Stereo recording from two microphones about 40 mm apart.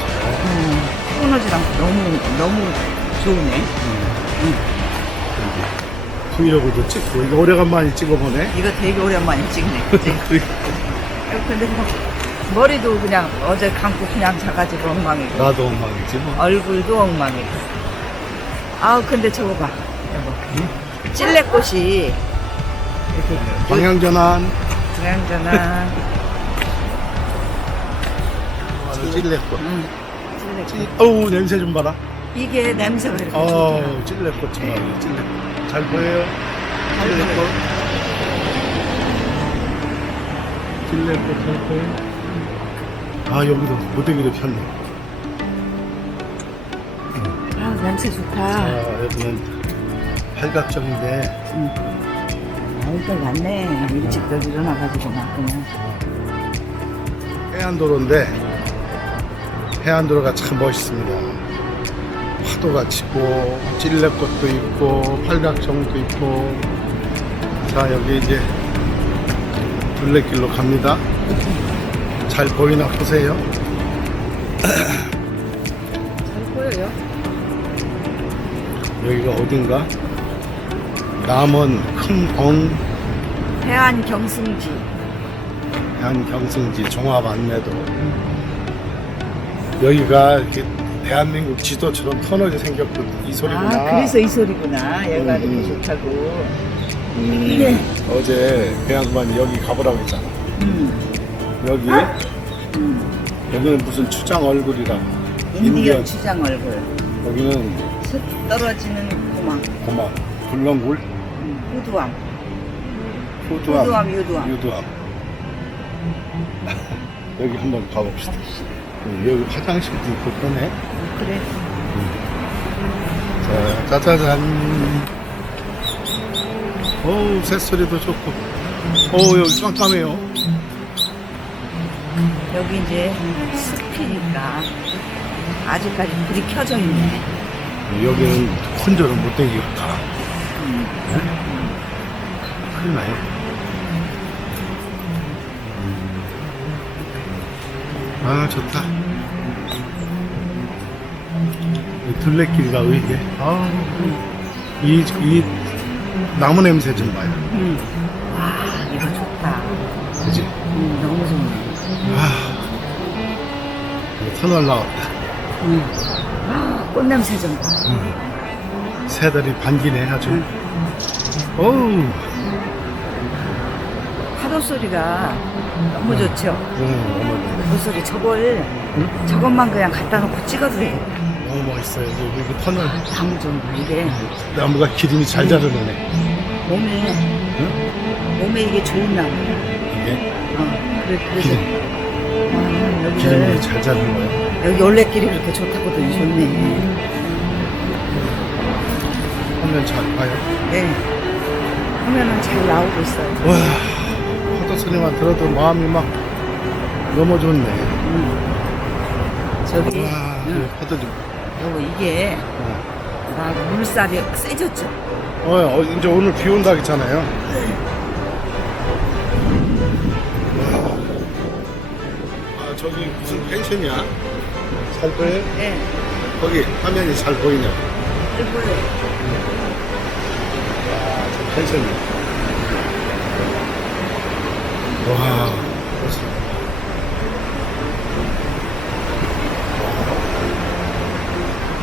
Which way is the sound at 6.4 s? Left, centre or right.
Centre.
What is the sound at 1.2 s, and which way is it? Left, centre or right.
Speech, centre.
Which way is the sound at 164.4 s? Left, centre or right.
Centre.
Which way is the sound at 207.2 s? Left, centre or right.
Centre.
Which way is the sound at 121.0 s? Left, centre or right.
Centre.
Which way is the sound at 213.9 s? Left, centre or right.
Centre.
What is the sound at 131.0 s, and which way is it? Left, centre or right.
Mouse, centre.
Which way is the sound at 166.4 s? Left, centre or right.
Centre.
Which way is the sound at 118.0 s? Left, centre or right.
Centre.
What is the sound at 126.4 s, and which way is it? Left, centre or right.
Speech, centre.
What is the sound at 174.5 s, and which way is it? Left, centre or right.
Speech, centre.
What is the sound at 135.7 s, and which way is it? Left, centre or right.
Speech, centre.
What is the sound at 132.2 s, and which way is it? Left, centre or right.
Speech, centre.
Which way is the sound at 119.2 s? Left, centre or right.
Centre.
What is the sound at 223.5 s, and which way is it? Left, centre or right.
Speech, centre.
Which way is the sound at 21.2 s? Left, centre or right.
Centre.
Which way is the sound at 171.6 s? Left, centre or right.
Centre.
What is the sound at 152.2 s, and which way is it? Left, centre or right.
Speech, centre.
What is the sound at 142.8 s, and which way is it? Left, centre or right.
Speech, centre.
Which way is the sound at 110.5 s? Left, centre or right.
Centre.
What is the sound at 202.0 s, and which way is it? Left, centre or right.
Speech, centre.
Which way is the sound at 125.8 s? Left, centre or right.
Centre.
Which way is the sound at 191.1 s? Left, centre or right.
Centre.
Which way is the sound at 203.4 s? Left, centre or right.
Centre.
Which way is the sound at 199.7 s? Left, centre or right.
Centre.